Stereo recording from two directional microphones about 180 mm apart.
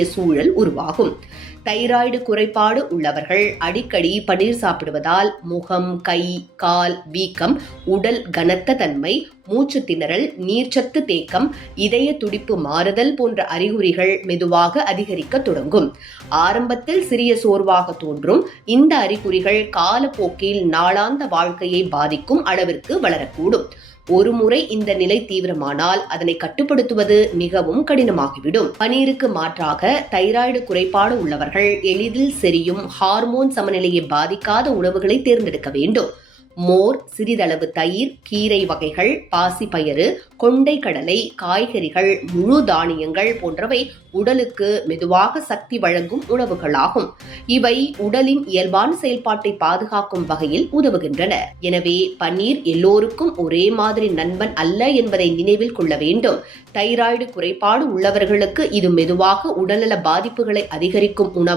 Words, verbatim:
சூழல் உருவாகும். தைராய்டு குறைபாடு உள்ளவர்கள் அடிக்கடி பன்னீர் சாப்பிடுவதால் முகம், கை, கால் வீக்கம், உடல் கனத்த தன்மை, மூச்சு திணறல், நீர்ச்சத்து தேக்கம், இதய துடிப்பு மாறுதல் போன்ற அறிகுறிகள் மெதுவாக அதிகரிக்க தொடங்கும். ஆரம்பத்தில் சிறிய சோர்வாக தோன்றும் இந்த அறிகுறிகள் காலப்போக்கில் நாளாந்த வாழ்க்கையை பாதிக்கும் அளவிற்கு வளரக்கூடும். ஒரு முறை இந்த நிலை தீவிரமானால் அதனை கட்டுப்படுத்துவது மிகவும் கடினமாகிவிடும். பன்னீருக்கு மாற்றாக தைராய்டு குறைபாடு உள்ளவர்கள் எளிதில் செரியும் ஹார்மோன் சமநிலையை பாதிக்காத உணவுகளை தேர்ந்தெடுக்க வேண்டும். மோர், சிறிதளவு தயிர், கீரை வகைகள், பாசிப்பயறு, கொண்டை கடலை, காய்கறிகள், முழு தானியங்கள் போன்றவை உடலுக்கு மெதுவாக சக்தி வழங்கும் உணவுகளாகும். இவை உடலின் இயல்பான செயல்பாட்டை பாதுகாக்கும் வகையில் உதவுகின்றன. எனவே பன்னீர் எல்லோருக்கும் ஒரே மாதிரி நண்பன் அல்ல என்பதை நினைவில் கொள்ள வேண்டும். தைராய்டு குறைபாடு உள்ளவர்களுக்கு இது மெதுவாக உடல்நல பாதிப்புகளை அதிகரிக்கும் உணவு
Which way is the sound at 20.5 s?
5° right (ahead or behind).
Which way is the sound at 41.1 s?
5° right (ahead or behind).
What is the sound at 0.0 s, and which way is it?
Speech, 5° right (ahead or behind).